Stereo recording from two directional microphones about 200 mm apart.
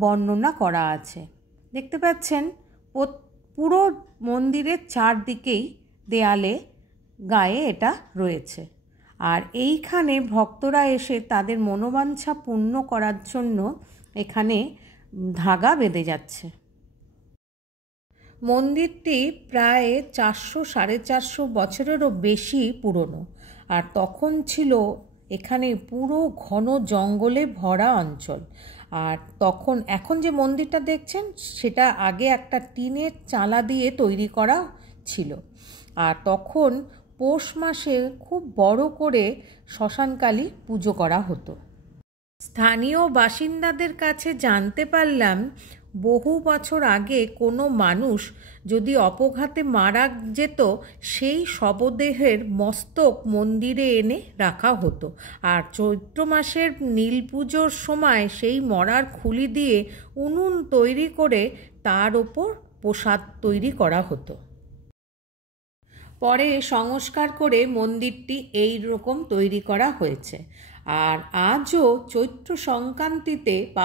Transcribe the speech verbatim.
বর্ণনা করা আছে। দেখতে পাচ্ছেন পুরো মন্দিরের চারদিকেই দেয়ালে গায়ে এটা রয়েছে। আর এইখানে ভক্তরা এসে তাদের মনোবাঞ্ছা পূর্ণ করার জন্য এখানে ধাগা বেঁধে যাচ্ছে। মন্দিরটি প্রায় চারশো সাড়ে চারশো বছরেরও বেশি পুরনো। আর তখন ছিল এখানে পুরো ঘন জঙ্গলে ভরা অঞ্চল। আর তখন এখন যে মন্দিরটা দেখছেন সেটা আগে একটা টিনের চালা দিয়ে তৈরি করা ছিল। আর তখন পৌষ মাসে খুব বড় করে শ্মশানকালী পুজো করা হতো। স্থানীয় বাসিন্দাদের কাছে জানতে পারলাম বহু বছর আগে কোনো মানুষ যদি অপঘাতে মারা যেত সেই শবদেহের মস্তক মন্দিরে এনে রাখা হতো। আর চৈত্র মাসের নীল পুজোর সময় সেই মরার খুলি দিয়ে উনুন তৈরি করে তার ওপর প্রসাদ তৈরি করা হতো। পরে সংস্কার করে মন্দিরটি এই রকম তৈরি করা হয়েছে। আর আজও চৈত্র সংক্রান্তিতে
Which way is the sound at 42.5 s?
40° right (ahead or behind).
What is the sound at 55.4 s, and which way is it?
A woman's voice, 40° right (ahead or behind).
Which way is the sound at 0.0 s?
10° right (ahead or behind).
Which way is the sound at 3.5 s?
10° right (ahead or behind).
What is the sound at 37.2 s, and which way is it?
A woman's voice, 25° right (ahead or behind).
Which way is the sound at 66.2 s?
35° right (ahead or behind).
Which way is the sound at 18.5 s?
30° right (ahead or behind).